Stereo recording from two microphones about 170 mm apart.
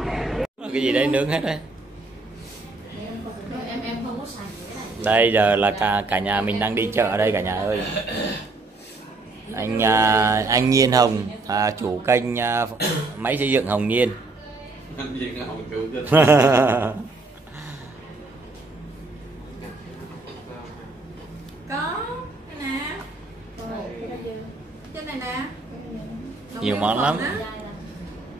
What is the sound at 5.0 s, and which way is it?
Speech, 10° right (ahead or behind).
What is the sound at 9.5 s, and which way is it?
Speech, 15° right (ahead or behind).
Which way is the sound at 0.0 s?
Centre (ahead or behind).